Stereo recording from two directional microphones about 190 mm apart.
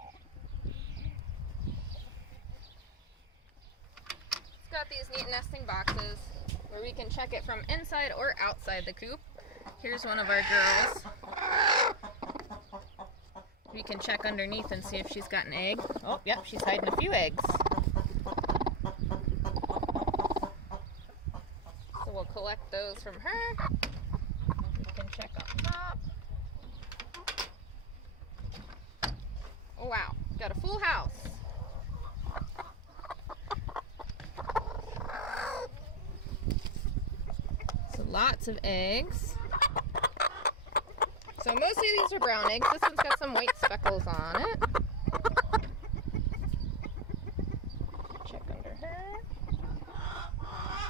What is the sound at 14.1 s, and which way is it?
Speech, 60° left (ahead or behind).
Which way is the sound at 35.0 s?
5° right (ahead or behind).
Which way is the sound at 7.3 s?
40° left (ahead or behind).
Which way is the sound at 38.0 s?
50° left (ahead or behind).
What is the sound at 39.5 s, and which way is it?
Chicken, 50° left (ahead or behind).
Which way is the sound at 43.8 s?
5° right (ahead or behind).